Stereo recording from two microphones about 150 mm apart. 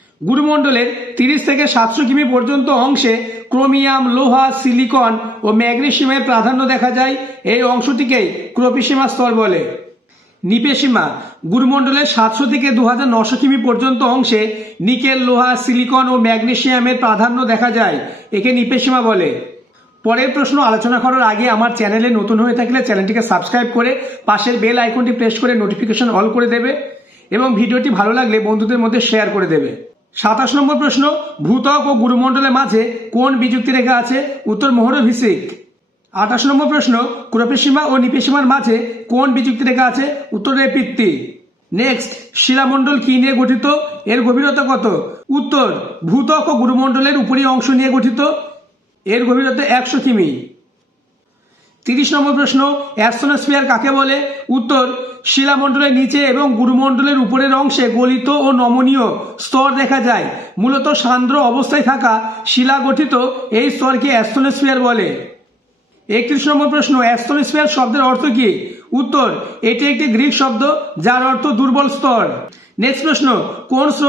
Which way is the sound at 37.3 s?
15° right (ahead or behind).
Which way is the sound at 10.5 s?
15° right (ahead or behind).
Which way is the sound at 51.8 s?
15° right (ahead or behind).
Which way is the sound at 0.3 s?
10° right (ahead or behind).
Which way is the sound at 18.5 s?
15° right (ahead or behind).